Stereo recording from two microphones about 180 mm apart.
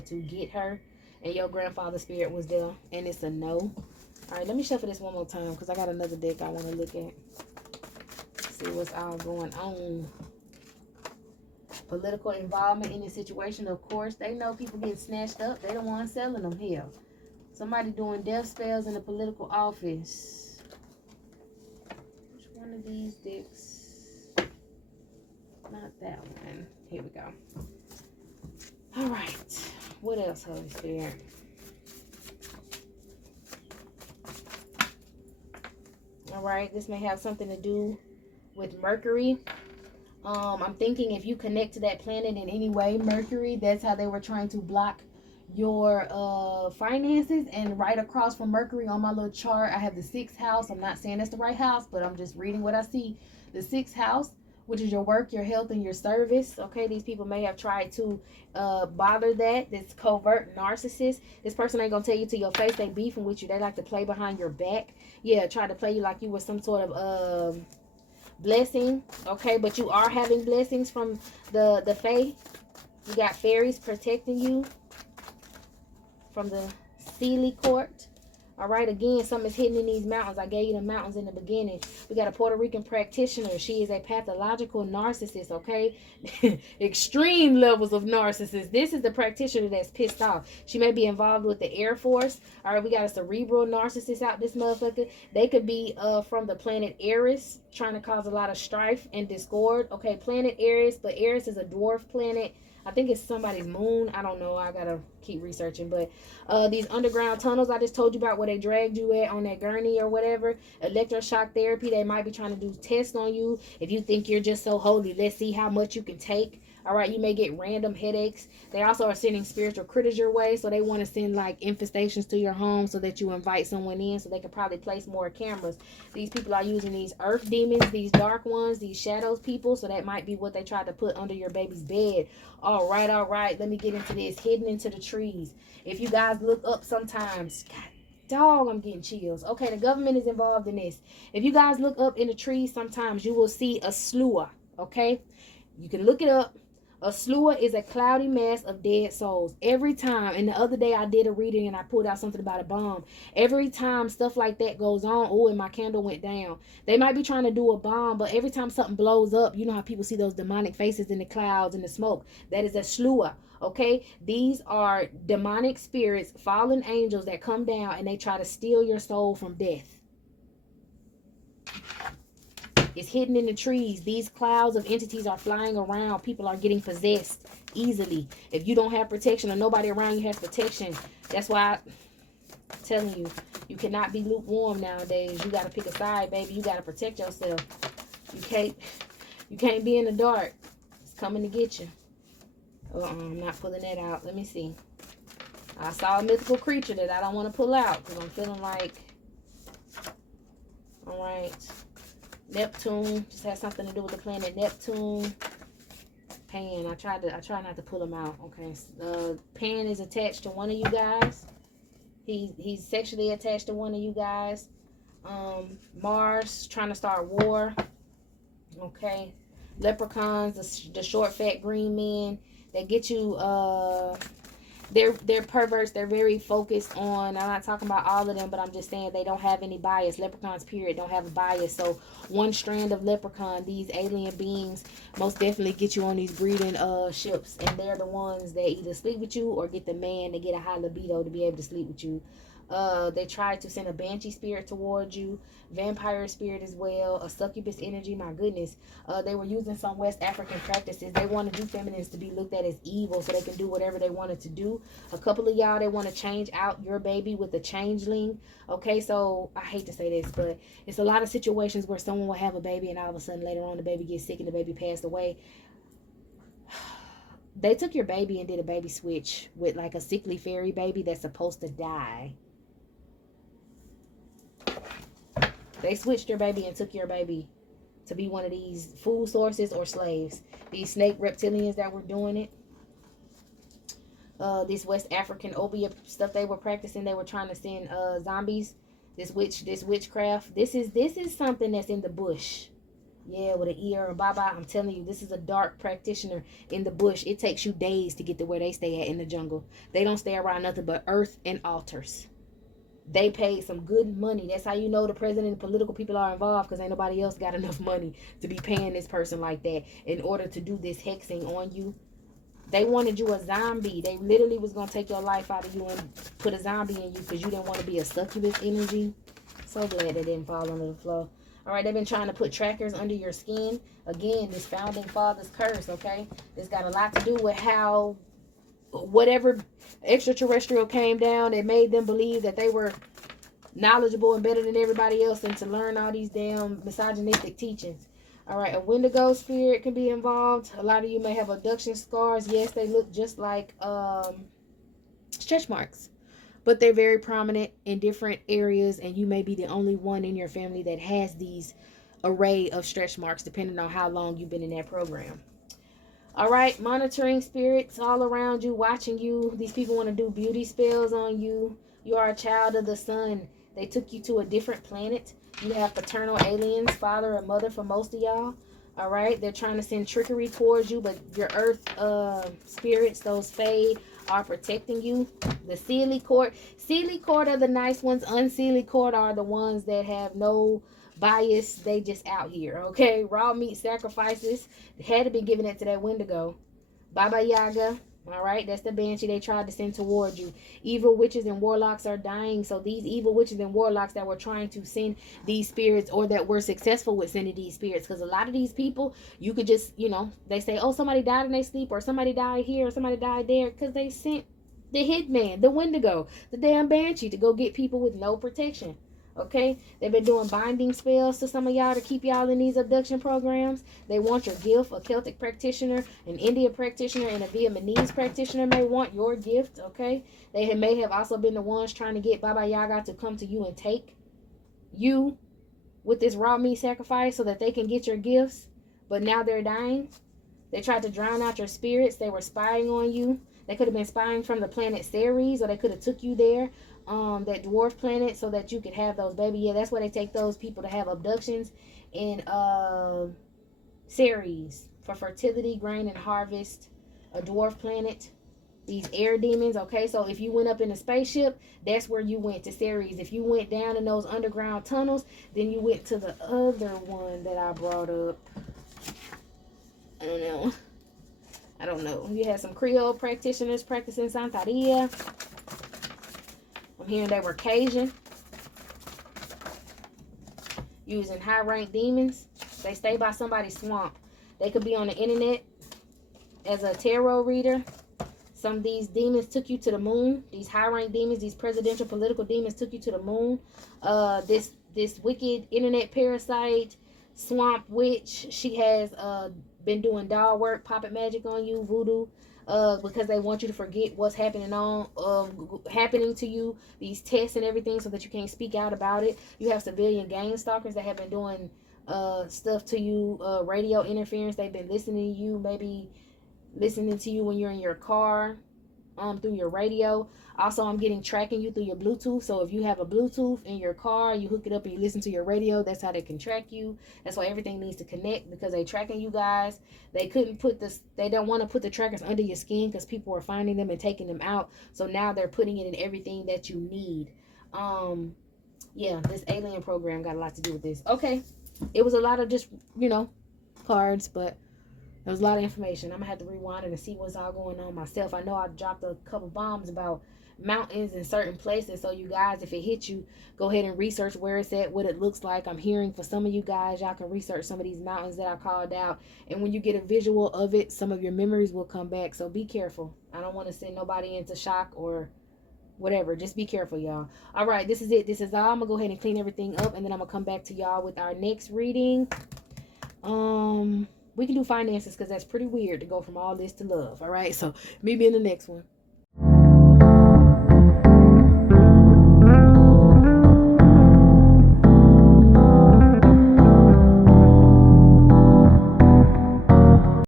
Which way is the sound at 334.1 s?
35° left (ahead or behind).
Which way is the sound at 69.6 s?
35° left (ahead or behind).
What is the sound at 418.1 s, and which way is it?
A woman's voice, 40° left (ahead or behind).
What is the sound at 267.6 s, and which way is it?
Speech, 35° left (ahead or behind).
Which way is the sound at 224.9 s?
35° left (ahead or behind).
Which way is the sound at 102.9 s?
40° left (ahead or behind).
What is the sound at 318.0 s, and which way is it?
Speech, 30° left (ahead or behind).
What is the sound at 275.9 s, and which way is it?
A man's voice, 35° left (ahead or behind).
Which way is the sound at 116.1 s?
35° left (ahead or behind).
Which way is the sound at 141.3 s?
35° left (ahead or behind).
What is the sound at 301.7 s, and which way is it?
Speech, 35° left (ahead or behind).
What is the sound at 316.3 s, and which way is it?
Speech, 35° left (ahead or behind).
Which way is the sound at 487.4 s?
35° left (ahead or behind).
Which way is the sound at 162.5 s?
35° left (ahead or behind).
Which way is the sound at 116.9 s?
40° left (ahead or behind).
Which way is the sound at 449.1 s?
35° left (ahead or behind).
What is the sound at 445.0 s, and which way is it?
Speech, 40° left (ahead or behind).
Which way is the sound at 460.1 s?
35° left (ahead or behind).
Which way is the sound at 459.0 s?
Centre (ahead or behind).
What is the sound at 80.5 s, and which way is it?
A woman's voice, 35° left (ahead or behind).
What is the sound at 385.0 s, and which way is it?
Speech, 40° left (ahead or behind).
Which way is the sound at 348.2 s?
40° left (ahead or behind).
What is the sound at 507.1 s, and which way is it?
Speech, 35° left (ahead or behind).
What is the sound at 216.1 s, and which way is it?
Speech, 35° left (ahead or behind).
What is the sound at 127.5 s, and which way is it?
Speech, 35° left (ahead or behind).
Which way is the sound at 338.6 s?
35° left (ahead or behind).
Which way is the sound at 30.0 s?
35° left (ahead or behind).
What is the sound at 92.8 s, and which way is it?
Speech, 40° left (ahead or behind).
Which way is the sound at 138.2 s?
35° left (ahead or behind).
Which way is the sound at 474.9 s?
35° left (ahead or behind).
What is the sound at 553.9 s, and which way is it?
Speech, 30° left (ahead or behind).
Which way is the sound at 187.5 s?
15° left (ahead or behind).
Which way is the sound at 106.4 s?
40° left (ahead or behind).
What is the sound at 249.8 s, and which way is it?
Speech, 40° left (ahead or behind).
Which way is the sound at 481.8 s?
35° left (ahead or behind).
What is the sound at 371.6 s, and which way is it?
Speech, 30° left (ahead or behind).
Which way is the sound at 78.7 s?
35° left (ahead or behind).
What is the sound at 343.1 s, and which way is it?
Speech, 40° left (ahead or behind).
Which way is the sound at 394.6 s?
40° left (ahead or behind).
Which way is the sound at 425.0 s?
35° left (ahead or behind).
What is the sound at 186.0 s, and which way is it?
A woman's voice, 35° left (ahead or behind).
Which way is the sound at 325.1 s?
35° left (ahead or behind).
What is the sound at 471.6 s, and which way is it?
A woman's voice, 30° left (ahead or behind).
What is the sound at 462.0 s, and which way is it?
Speech, 35° left (ahead or behind).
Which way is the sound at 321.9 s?
35° left (ahead or behind).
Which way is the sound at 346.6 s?
40° left (ahead or behind).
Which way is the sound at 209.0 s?
30° left (ahead or behind).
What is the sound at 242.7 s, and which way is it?
Speech, 35° left (ahead or behind).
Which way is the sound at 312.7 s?
35° left (ahead or behind).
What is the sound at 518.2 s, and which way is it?
A woman's voice, 35° left (ahead or behind).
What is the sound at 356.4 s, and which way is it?
A woman's voice, 35° left (ahead or behind).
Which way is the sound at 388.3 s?
35° left (ahead or behind).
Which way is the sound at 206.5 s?
35° left (ahead or behind).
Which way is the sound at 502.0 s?
35° left (ahead or behind).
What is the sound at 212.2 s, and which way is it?
Speech, 35° left (ahead or behind).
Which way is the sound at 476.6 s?
35° left (ahead or behind).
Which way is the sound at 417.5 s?
35° left (ahead or behind).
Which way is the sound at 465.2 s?
15° left (ahead or behind).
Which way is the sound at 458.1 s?
35° left (ahead or behind).